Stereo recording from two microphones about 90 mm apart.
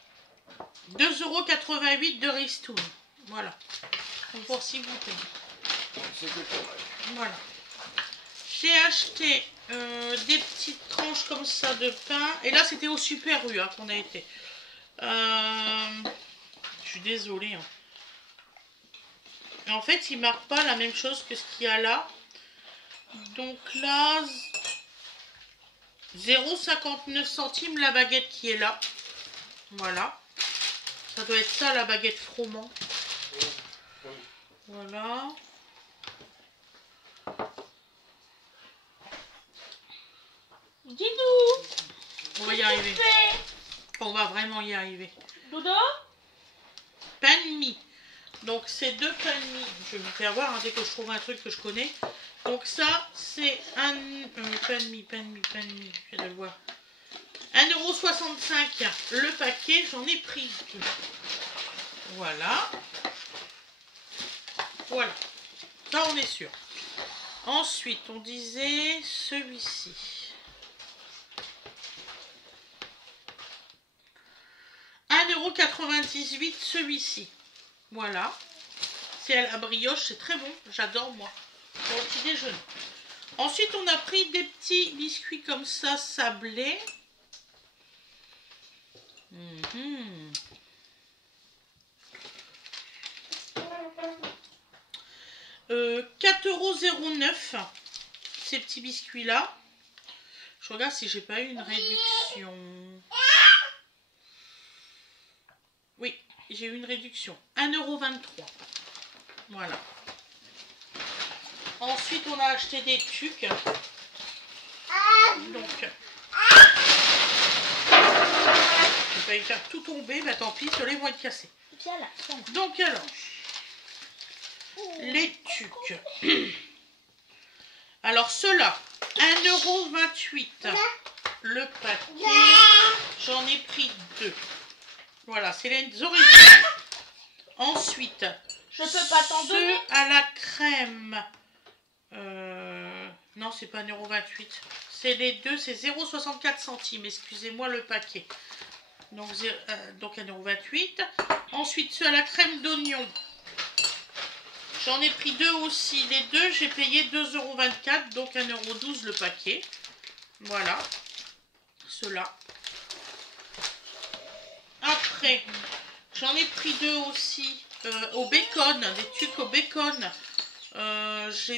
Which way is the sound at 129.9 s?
5° right (ahead or behind).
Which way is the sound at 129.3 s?
5° left (ahead or behind).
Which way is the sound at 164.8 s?
Centre (ahead or behind).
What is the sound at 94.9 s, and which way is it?
Speech, centre (ahead or behind).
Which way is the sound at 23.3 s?
5° right (ahead or behind).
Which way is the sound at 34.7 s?
5° right (ahead or behind).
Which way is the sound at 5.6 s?
15° left (ahead or behind).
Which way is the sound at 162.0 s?
Centre (ahead or behind).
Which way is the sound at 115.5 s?
5° left (ahead or behind).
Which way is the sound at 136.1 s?
90° left.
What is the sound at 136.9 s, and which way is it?
Dog, 5° left (ahead or behind).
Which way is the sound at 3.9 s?
10° left (ahead or behind).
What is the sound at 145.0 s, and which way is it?
Speech, 5° right (ahead or behind).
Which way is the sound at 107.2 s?
5° right (ahead or behind).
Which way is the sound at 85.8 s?
5° right (ahead or behind).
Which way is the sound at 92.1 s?
5° right (ahead or behind).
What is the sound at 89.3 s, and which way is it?
Speech, 5° right (ahead or behind).